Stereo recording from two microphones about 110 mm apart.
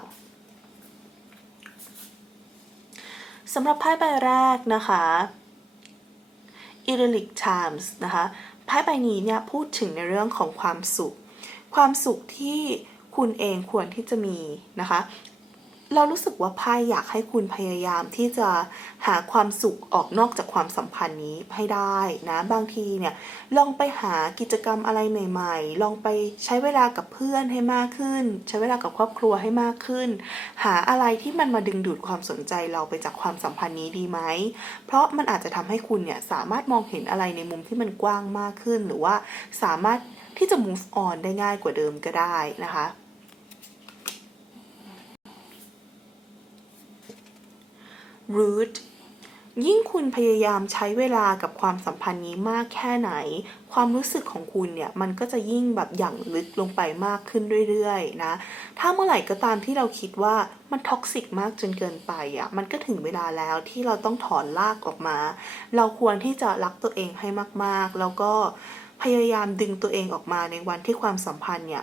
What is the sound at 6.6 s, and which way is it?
A woman's voice, centre (ahead or behind).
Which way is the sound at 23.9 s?
15° right (ahead or behind).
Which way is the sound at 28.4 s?
20° right (ahead or behind).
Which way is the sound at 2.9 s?
Centre (ahead or behind).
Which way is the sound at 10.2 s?
15° right (ahead or behind).